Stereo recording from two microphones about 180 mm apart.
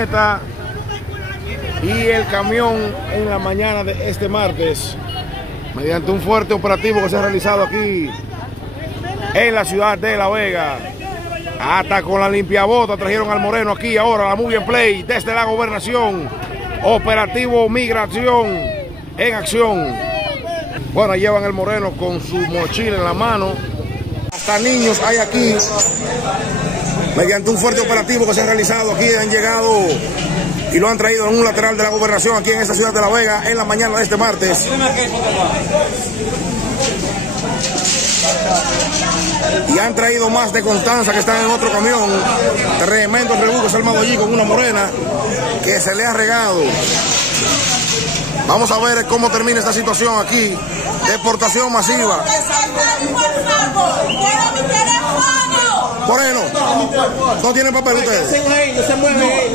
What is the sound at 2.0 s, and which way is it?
Speech, 5° left (ahead or behind).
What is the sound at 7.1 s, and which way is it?
Speech, 20° right (ahead or behind).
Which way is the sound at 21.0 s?
5° left (ahead or behind).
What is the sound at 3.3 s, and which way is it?
Speech, 30° left (ahead or behind).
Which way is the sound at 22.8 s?
5° left (ahead or behind).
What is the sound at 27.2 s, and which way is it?
A man's voice, 15° right (ahead or behind).